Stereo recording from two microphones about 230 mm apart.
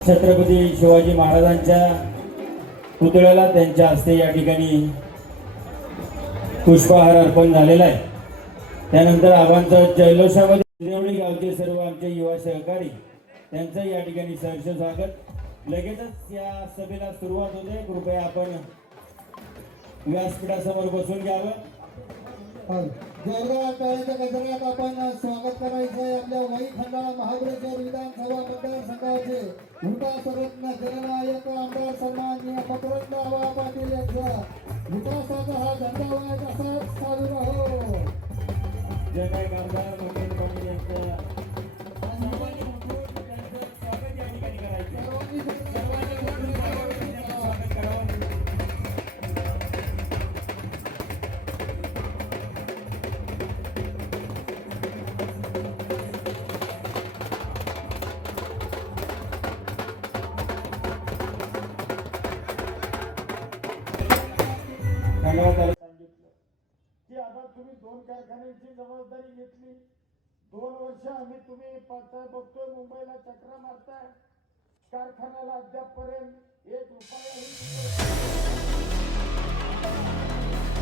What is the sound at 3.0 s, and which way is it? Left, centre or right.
Speech, right.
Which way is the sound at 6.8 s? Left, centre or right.
Right.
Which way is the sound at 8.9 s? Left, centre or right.
Right.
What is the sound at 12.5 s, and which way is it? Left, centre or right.
Speech, right.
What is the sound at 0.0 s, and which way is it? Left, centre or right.
Speech, right.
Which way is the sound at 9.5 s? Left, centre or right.
Right.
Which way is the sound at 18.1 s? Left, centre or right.
Right.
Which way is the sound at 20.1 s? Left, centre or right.
Right.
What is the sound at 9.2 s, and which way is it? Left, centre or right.
Music, right.